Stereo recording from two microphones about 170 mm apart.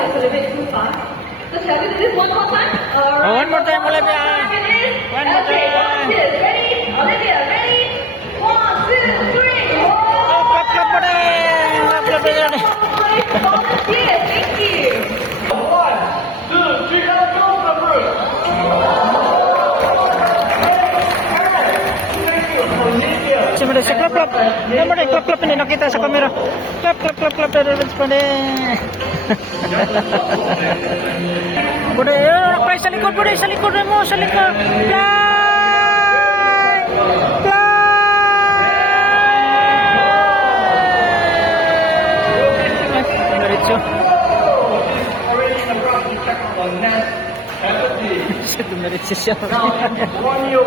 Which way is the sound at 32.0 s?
15° left (ahead or behind).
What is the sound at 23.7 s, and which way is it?
Chatter, 10° left (ahead or behind).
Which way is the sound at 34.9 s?
15° left (ahead or behind).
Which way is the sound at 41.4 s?
Centre (ahead or behind).